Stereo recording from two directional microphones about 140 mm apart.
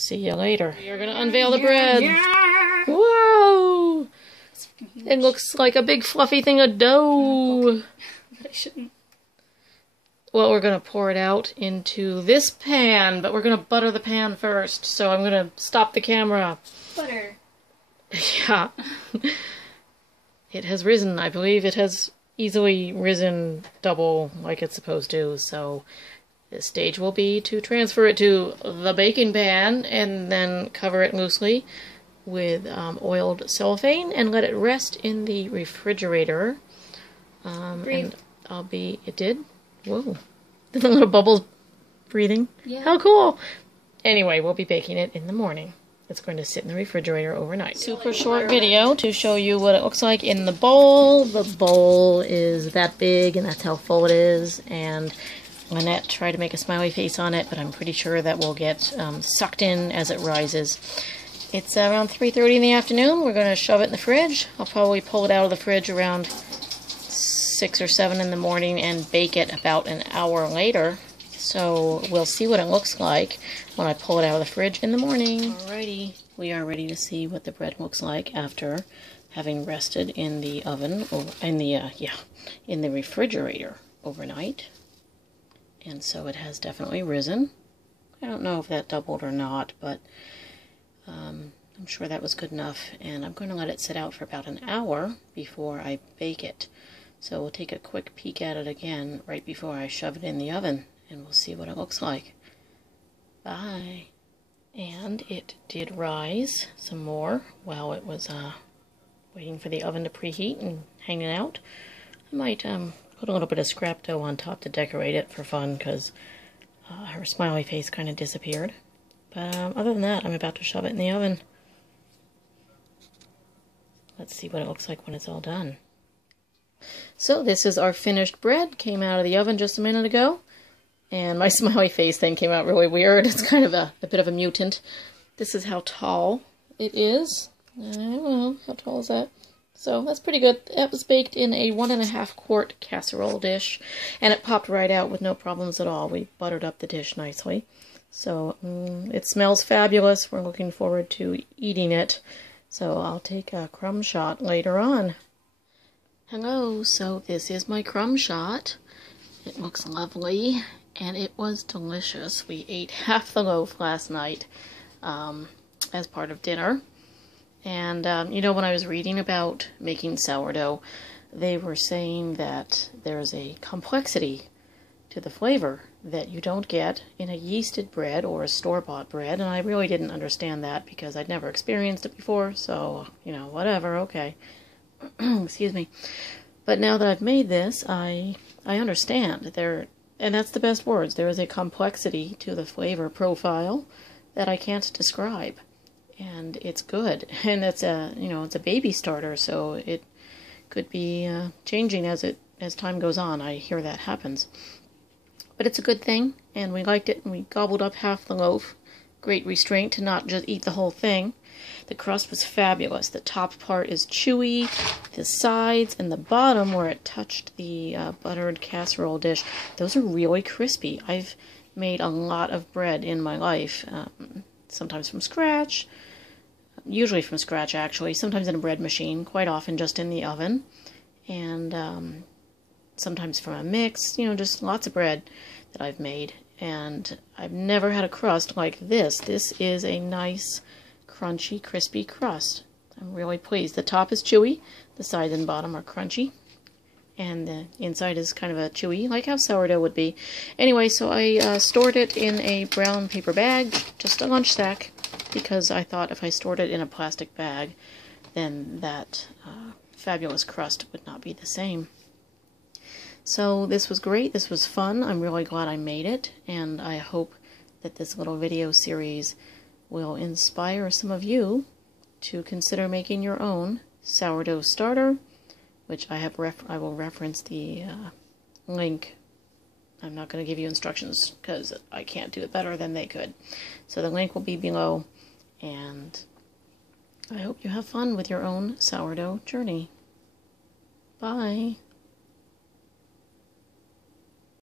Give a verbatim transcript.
See you later. You're gonna unveil the bread. Yeah. Whoa! It looks like a big fluffy thing of dough. But I shouldn't. Well, we're gonna pour it out into this pan, but we're gonna butter the pan first. So I'm gonna stop the camera. Butter. Yeah. It has risen. I believe it has easily risen double like it's supposed to. So the stage will be to transfer it to the baking pan and then cover it loosely with um, oiled cellophane and let it rest in the refrigerator. Um, and I'll be... It did? Whoa. The little bubbles breathing? Yeah. How cool! Anyway, we'll be baking it in the morning. It's going to sit in the refrigerator overnight. Super short video to show you what it looks like in the bowl. The bowl is that big and that's how full it is. And Lynette tried to make a smiley face on it, but I'm pretty sure that will get um, sucked in as it rises. It's around three thirty in the afternoon. We're going to shove it in the fridge. I'll probably pull it out of the fridge around six or seven in the morning and bake it about an hour later. So we'll see what it looks like when I pull it out of the fridge in the morning. Alrighty, we are ready to see what the bread looks like after having rested in the oven, or in the uh, yeah, in the refrigerator overnight. And so it has definitely risen. I don't know if that doubled or not, but um, I'm sure that was good enough. And I'm going to let it sit out for about an hour before I bake it. So we'll take a quick peek at it again right before I shove it in the oven. And we'll see what it looks like. Bye. And it did rise some more while it was uh, waiting for the oven to preheat and hanging out. I might um, put a little bit of scrap dough on top to decorate it for fun because uh, her smiley face kind of disappeared. But um, other than that, I'm about to shove it in the oven. Let's see what it looks like when it's all done. So this is our finished bread. Came out of the oven just a minute ago. And my smiley face thing came out really weird. It's kind of a, a bit of a mutant. This is how tall it is. I don't know, how tall is that? So that's pretty good. That was baked in a one and a half quart casserole dish. And it popped right out with no problems at all. We buttered up the dish nicely. So um, it smells fabulous. We're looking forward to eating it. So I'll take a crumb shot later on. Hello, so this is my crumb shot. It looks lovely. And it was delicious. We ate half the loaf last night um, as part of dinner. And, um, you know, when I was reading about making sourdough, they were saying that there's a complexity to the flavor that you don't get in a yeasted bread or a store-bought bread. And I really didn't understand that because I'd never experienced it before. So, you know, whatever, okay. Excuse me. But now that I've made this, I, I understand. There. And that's the best words. There is a complexity to the flavor profile that I can't describe. And it's good. And it's a, you know, it's a baby starter, so it could be uh, changing as it as time goes on. I hear that happens. But it's a good thing, and we liked it, and we gobbled up half the loaf. Great restraint to not just eat the whole thing. The crust was fabulous. The top part is chewy, the sides and the bottom where it touched the uh, buttered casserole dish, those are really crispy. I've made a lot of bread in my life, um, sometimes from scratch, usually from scratch actually, sometimes in a bread machine, quite often just in the oven, and um, sometimes from a mix, you know, just lots of bread that I've made. And I've never had a crust like this. This is a nice, crunchy, crispy crust. I'm really pleased. The top is chewy, the sides and bottom are crunchy, and the inside is kind of a chewy, like how sourdough would be. Anyway, so I uh, stored it in a brown paper bag, just a lunch sack, because I thought if I stored it in a plastic bag, then that uh, fabulous crust would not be the same. So this was great. This was fun. I'm really glad I made it, and I hope that this little video series will inspire some of you to consider making your own sourdough starter, which I have ref I will reference the uh, link. I'm not going to give you instructions because I can't do it better than they could. So the link will be below, and I hope you have fun with your own sourdough journey. Bye.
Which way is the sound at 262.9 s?
10° left (ahead or behind).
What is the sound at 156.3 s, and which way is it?
Speech, 5° left (ahead or behind).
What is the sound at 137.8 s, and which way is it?
A woman's voice, 40° right (ahead or behind).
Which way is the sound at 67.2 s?
5° left (ahead or behind).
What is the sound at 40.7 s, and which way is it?
A woman's voice, 5° right (ahead or behind).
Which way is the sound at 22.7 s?
10° right (ahead or behind).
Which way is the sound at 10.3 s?
Centre (ahead or behind).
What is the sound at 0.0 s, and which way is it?
Speech, 5° right (ahead or behind).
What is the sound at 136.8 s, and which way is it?
A woman's voice, 30° right (ahead or behind).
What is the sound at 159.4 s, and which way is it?
A woman's voice, 10° right (ahead or behind).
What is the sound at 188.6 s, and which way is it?
A woman's voice, 10° left (ahead or behind).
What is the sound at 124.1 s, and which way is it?
Speech, 10° left (ahead or behind).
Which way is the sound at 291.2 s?
15° left (ahead or behind).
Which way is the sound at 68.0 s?
5° left (ahead or behind).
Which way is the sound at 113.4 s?
5° left (ahead or behind).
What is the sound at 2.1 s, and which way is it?
Female singing, 75° left (ahead or behind).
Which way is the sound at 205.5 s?
15° left (ahead or behind).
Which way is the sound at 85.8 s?
Centre (ahead or behind).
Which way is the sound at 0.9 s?
5° left (ahead or behind).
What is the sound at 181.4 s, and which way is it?
A woman's voice, 10° left (ahead or behind).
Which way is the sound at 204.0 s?
5° left (ahead or behind).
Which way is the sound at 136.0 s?
5° right (ahead or behind).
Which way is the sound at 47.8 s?
Centre (ahead or behind).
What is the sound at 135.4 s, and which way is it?
Speech, 15° left (ahead or behind).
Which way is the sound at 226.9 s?
10° left (ahead or behind).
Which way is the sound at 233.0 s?
5° left (ahead or behind).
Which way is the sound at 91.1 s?
5° left (ahead or behind).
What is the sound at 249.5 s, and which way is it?
Speech, 10° left (ahead or behind).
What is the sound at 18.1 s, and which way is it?
Speech, 5° right (ahead or behind).